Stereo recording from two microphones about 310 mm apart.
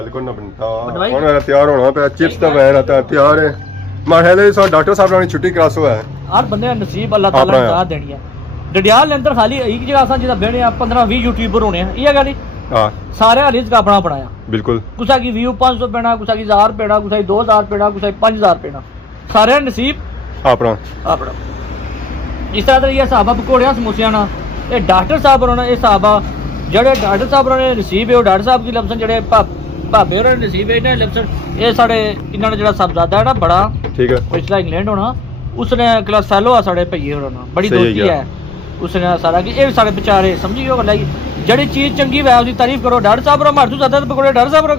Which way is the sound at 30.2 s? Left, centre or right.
Right.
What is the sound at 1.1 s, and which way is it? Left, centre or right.
A man's voice, centre.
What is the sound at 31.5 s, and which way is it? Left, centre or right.
Speech, centre.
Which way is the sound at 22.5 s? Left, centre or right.
Centre.